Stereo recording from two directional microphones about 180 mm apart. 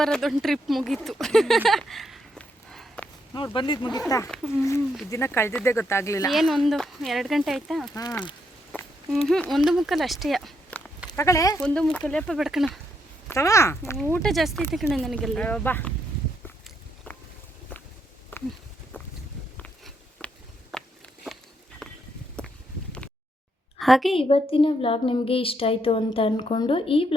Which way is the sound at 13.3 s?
15° left (ahead or behind).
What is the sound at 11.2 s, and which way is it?
Speech, 20° left (ahead or behind).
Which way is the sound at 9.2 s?
5° left (ahead or behind).